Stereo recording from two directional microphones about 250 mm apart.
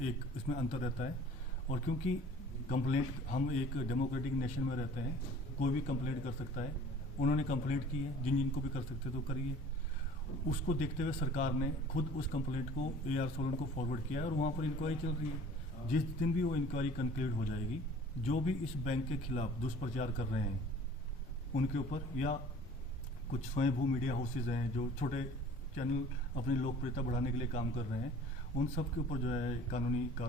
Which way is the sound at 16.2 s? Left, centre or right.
Left.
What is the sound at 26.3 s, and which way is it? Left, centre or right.
A man's voice, left.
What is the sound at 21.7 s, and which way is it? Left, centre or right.
A man's voice, left.